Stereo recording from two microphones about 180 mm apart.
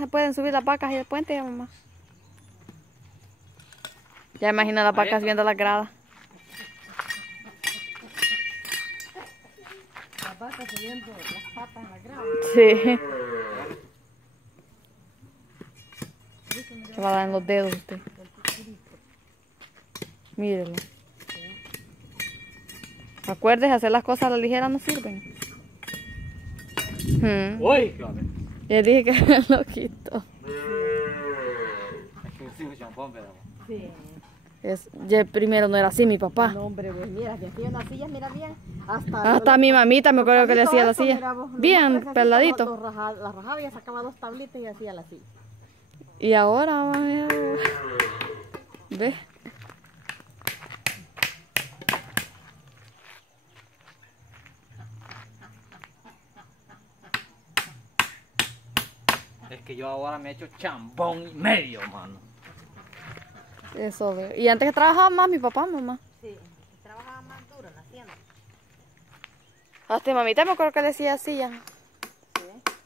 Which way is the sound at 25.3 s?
10° left (ahead or behind).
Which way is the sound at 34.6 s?
20° right (ahead or behind).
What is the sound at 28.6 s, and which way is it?
Speech, 30° right (ahead or behind).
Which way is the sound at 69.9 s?
5° right (ahead or behind).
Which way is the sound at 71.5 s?
Centre (ahead or behind).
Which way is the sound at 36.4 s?
35° right (ahead or behind).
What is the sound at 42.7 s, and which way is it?
Speech, 20° right (ahead or behind).